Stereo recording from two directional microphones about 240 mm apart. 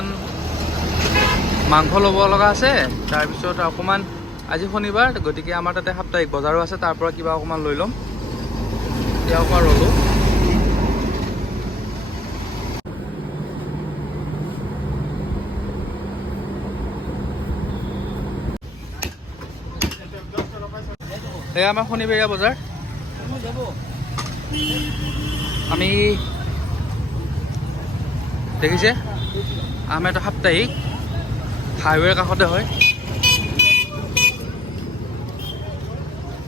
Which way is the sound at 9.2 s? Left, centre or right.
Centre.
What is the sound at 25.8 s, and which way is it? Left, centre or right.
Speech, right.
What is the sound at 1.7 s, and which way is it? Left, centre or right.
Speech, centre.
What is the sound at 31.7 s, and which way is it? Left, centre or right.
Speech, centre.